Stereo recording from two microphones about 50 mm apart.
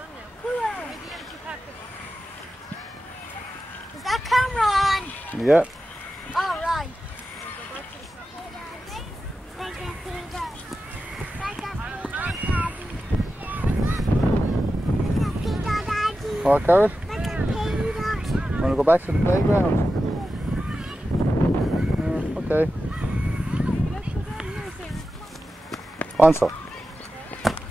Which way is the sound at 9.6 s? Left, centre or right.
Centre.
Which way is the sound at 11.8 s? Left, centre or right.
Right.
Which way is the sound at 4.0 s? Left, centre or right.
Centre.